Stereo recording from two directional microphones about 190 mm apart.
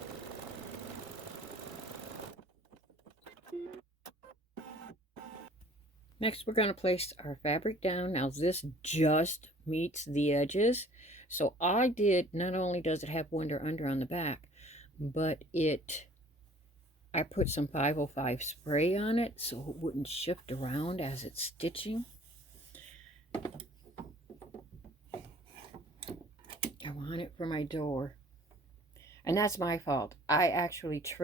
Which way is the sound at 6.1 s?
30° left (ahead or behind).